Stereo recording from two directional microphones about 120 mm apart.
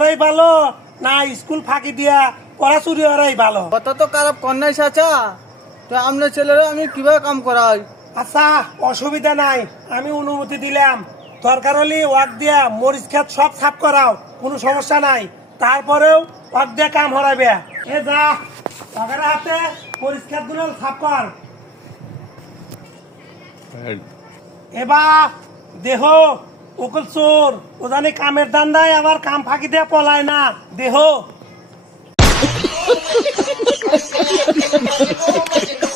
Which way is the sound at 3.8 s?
30° right (ahead or behind).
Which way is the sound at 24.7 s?
25° right (ahead or behind).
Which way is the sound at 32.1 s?
Centre (ahead or behind).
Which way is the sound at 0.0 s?
15° right (ahead or behind).